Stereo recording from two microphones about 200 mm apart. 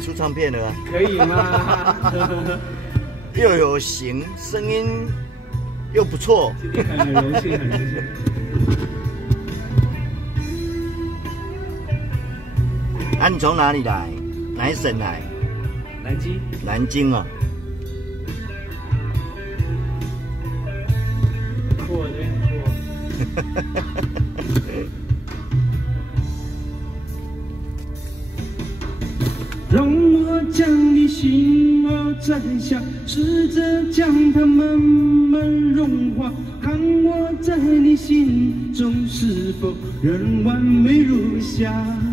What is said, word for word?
出唱片了、啊，可以吗？又有型，声音又不错，今天很荣幸，很荣幸。啊，你从哪里来？哪一省来？南京。南京哦。酷，这边很酷。让我将你心儿摘下，试着将它慢慢融化，看我在你心中是否仍完美如夏。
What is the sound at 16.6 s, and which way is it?
Speech, 40° right (ahead or behind).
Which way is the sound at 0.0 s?
45° right (ahead or behind).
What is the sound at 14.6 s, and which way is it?
Speech, 40° right (ahead or behind).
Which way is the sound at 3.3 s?
45° right (ahead or behind).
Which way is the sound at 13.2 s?
35° right (ahead or behind).